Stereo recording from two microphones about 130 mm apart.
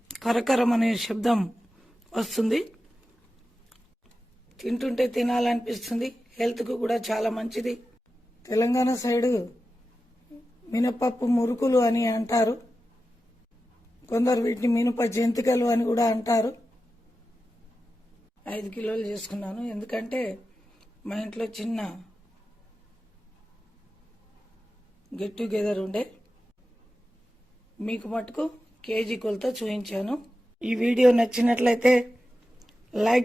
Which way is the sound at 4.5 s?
Centre (ahead or behind).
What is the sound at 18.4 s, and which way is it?
Speech, 10° left (ahead or behind).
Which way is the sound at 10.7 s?
25° left (ahead or behind).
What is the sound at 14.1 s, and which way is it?
A man's voice, 25° left (ahead or behind).